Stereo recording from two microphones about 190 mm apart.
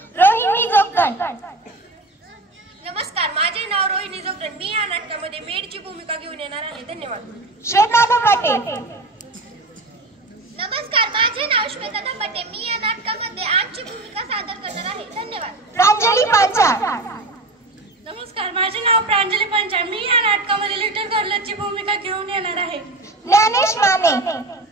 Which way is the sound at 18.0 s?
30° right (ahead or behind).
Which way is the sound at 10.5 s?
30° right (ahead or behind).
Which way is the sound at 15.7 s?
15° left (ahead or behind).